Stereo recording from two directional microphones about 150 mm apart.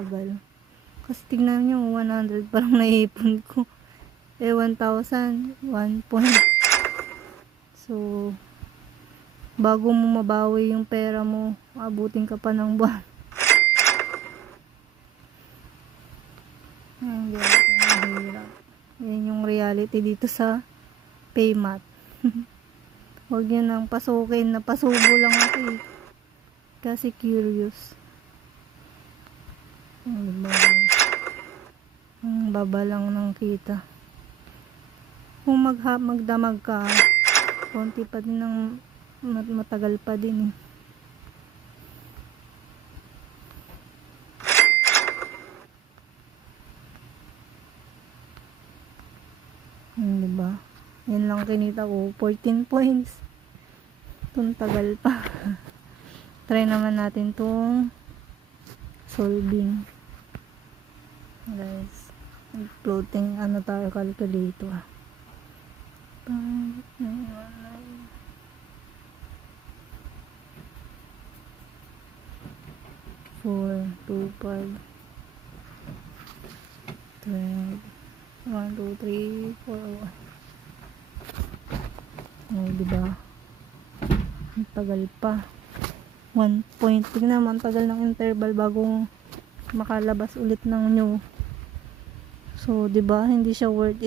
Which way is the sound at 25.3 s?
15° left (ahead or behind).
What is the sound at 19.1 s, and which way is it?
Speech, 25° right (ahead or behind).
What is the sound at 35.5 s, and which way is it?
Speech, 15° right (ahead or behind).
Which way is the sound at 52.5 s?
20° right (ahead or behind).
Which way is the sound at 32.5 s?
20° right (ahead or behind).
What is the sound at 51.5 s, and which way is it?
Speech, 30° right (ahead or behind).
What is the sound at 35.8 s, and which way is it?
Speech, 30° right (ahead or behind).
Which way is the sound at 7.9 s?
25° right (ahead or behind).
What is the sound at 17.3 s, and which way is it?
Speech, 15° left (ahead or behind).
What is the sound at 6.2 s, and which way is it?
Bicycle bell, 15° left (ahead or behind).